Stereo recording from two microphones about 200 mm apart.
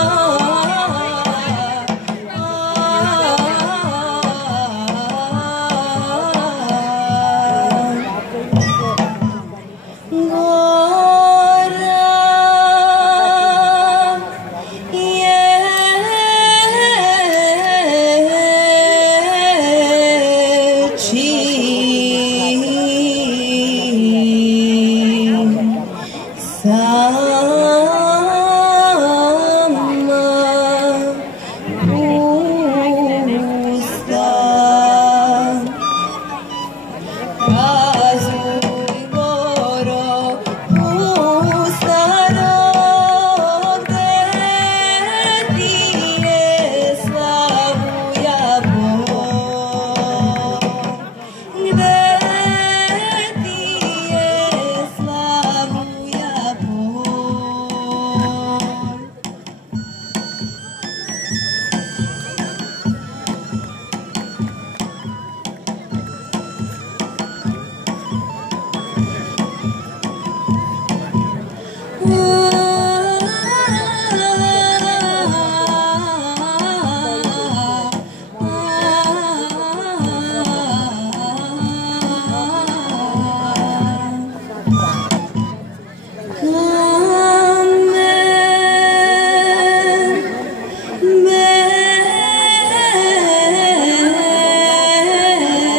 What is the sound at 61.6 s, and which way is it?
Music, 45° right (ahead or behind).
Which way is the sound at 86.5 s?
45° right (ahead or behind).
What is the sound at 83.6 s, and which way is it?
Music, 40° right (ahead or behind).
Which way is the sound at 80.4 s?
40° right (ahead or behind).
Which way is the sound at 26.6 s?
40° right (ahead or behind).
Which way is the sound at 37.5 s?
35° right (ahead or behind).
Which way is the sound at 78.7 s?
40° right (ahead or behind).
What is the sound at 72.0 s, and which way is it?
Music, 45° right (ahead or behind).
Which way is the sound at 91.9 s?
40° right (ahead or behind).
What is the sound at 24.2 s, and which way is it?
Vehicle, 35° right (ahead or behind).